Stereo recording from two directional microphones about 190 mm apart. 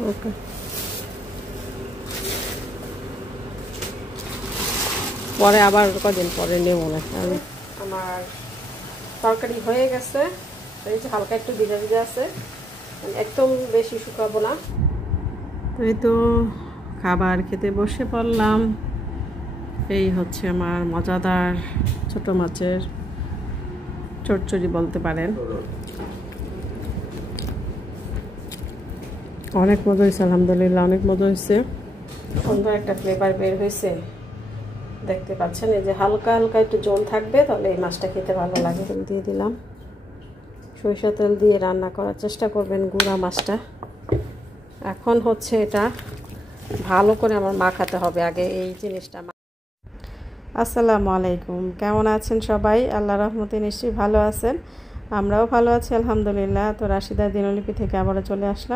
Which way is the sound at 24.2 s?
Centre (ahead or behind).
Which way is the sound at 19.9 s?
Centre (ahead or behind).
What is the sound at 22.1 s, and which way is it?
Speech, 25° left (ahead or behind).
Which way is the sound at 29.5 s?
10° left (ahead or behind).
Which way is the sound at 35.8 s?
5° left (ahead or behind).